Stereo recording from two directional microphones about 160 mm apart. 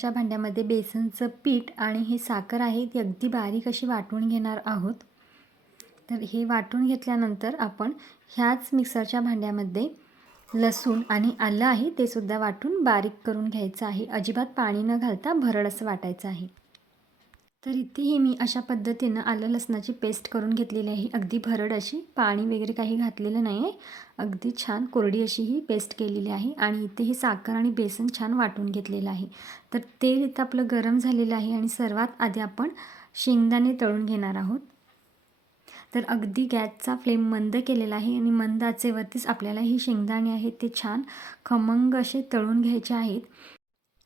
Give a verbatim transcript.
च्या भांड्यामध्ये बेसनचं पीठ आणि ही साखर आहे ती अगदी बारीक अशी वाटून घेणार आहोत। तर हे वाटून घेतल्यानंतर आपण ह्याच मिक्सरच्या भांड्यामध्ये लसूण आणि आलं आहे ते सुद्धा वाटून बारीक करून घ्यायचं आहे। अजिबात पाणी न घालता भरड असं वाटायचं आहे। तर इथेही मी अशा पद्धतीनं आलं लसणाची पेस्ट करून घेतलेली आहे, अगदी भरड अशी, पाणी वगैरे काही घातलेलं नाही आहे, अगदी छान कोरडी अशी ही पेस्ट केलेली आहे। आणि इथे ही साखर आणि बेसन छान वाटून घेतलेलं आहे। तर तेल इथं आपलं गरम झालेलं आहे आणि सर्वात आधी आपण शेंगदाणे तळून घेणार आहोत। तर अगदी गॅसचा फ्लेम मंद केलेला आहे आणि मंद आचेवरतीच आपल्याला ही शेंगदाणे आहेत ते छान खमंग असे तळून घ्यायचे आहेत।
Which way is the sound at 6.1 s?
20° right (ahead or behind).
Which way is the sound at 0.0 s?
20° right (ahead or behind).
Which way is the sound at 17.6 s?
25° right (ahead or behind).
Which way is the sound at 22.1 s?
20° right (ahead or behind).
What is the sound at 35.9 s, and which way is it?
A woman's voice, 20° right (ahead or behind).